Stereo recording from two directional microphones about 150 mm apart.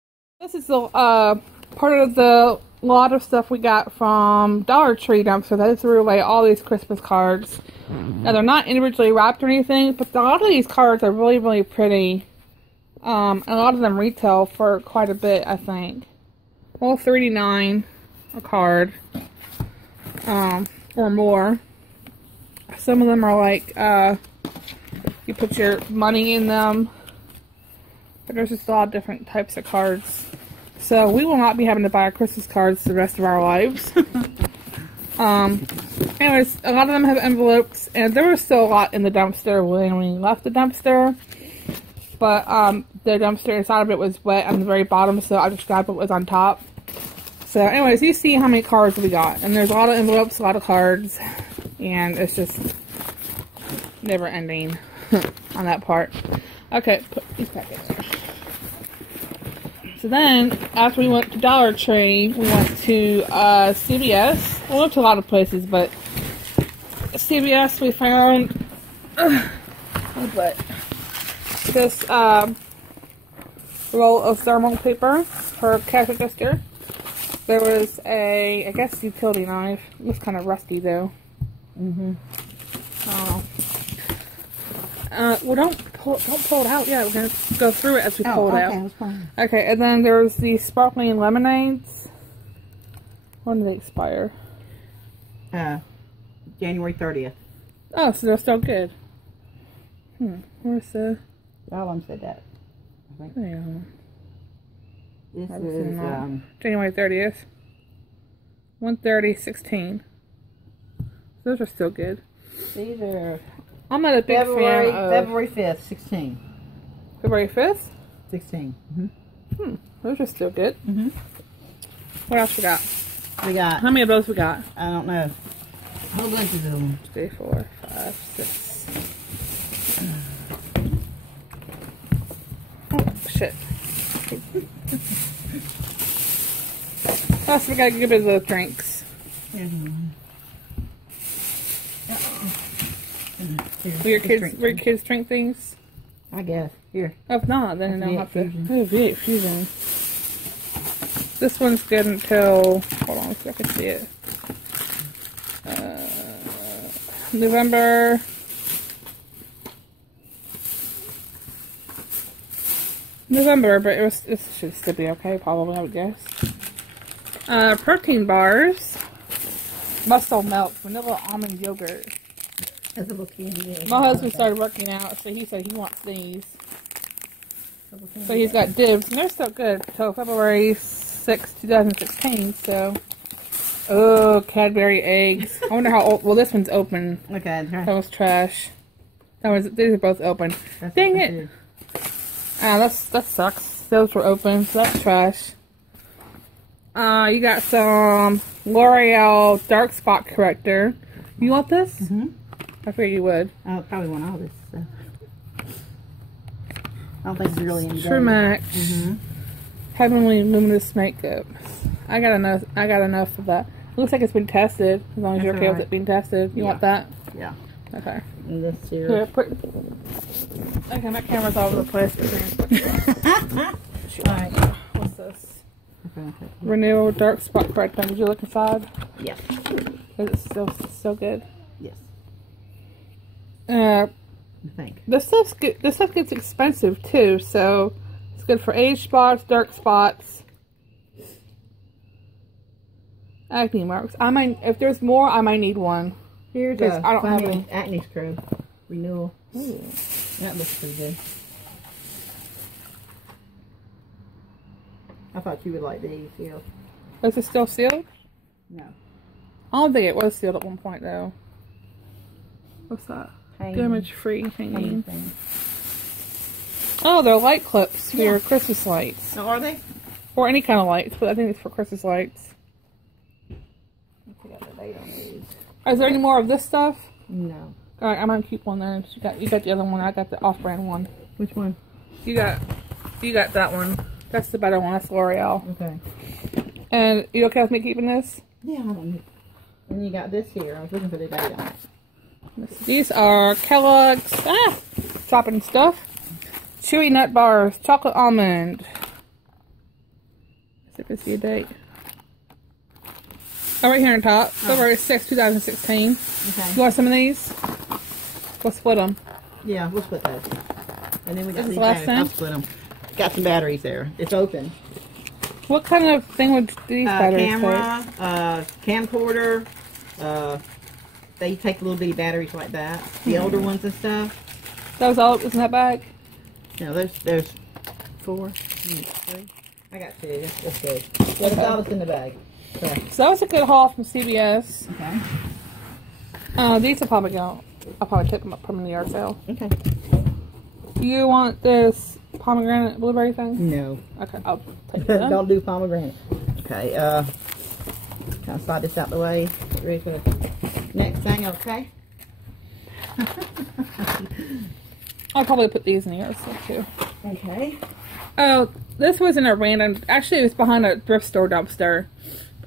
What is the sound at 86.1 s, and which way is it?
Speech, 35° right (ahead or behind).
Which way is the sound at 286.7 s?
25° right (ahead or behind).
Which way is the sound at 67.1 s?
45° left (ahead or behind).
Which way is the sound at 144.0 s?
20° right (ahead or behind).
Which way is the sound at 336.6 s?
25° right (ahead or behind).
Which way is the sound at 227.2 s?
35° right (ahead or behind).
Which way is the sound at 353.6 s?
25° right (ahead or behind).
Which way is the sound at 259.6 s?
35° right (ahead or behind).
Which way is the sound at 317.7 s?
Centre (ahead or behind).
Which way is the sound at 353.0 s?
30° right (ahead or behind).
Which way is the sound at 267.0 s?
25° right (ahead or behind).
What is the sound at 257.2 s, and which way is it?
Speech, 25° right (ahead or behind).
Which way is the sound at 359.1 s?
35° right (ahead or behind).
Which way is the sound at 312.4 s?
15° right (ahead or behind).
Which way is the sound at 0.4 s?
Centre (ahead or behind).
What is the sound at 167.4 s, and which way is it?
Speech, 25° right (ahead or behind).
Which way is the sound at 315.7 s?
20° right (ahead or behind).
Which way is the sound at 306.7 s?
20° right (ahead or behind).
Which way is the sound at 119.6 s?
20° right (ahead or behind).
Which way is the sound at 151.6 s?
10° right (ahead or behind).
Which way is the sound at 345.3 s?
30° left (ahead or behind).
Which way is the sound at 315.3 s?
45° right (ahead or behind).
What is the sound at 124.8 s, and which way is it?
Speech, 50° right (ahead or behind).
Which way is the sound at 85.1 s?
25° right (ahead or behind).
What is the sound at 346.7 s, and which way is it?
Speech, 5° left (ahead or behind).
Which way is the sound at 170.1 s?
20° right (ahead or behind).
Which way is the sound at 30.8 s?
20° right (ahead or behind).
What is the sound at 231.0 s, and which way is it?
Speech, 10° right (ahead or behind).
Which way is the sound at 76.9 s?
35° right (ahead or behind).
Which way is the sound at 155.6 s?
20° right (ahead or behind).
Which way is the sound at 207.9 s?
25° right (ahead or behind).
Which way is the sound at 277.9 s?
10° right (ahead or behind).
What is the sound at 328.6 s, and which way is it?
Speech, 70° right (ahead or behind).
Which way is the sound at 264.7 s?
15° right (ahead or behind).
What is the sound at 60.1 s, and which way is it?
Speech, 30° left (ahead or behind).